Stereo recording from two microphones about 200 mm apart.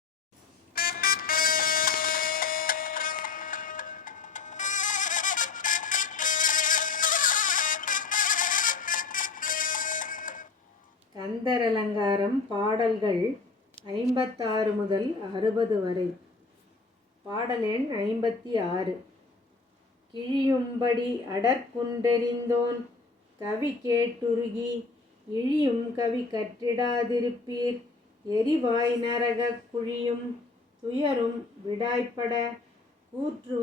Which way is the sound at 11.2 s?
20° right (ahead or behind).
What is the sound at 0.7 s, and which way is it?
Vehicle, 45° left (ahead or behind).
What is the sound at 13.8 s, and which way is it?
A woman's voice, 20° right (ahead or behind).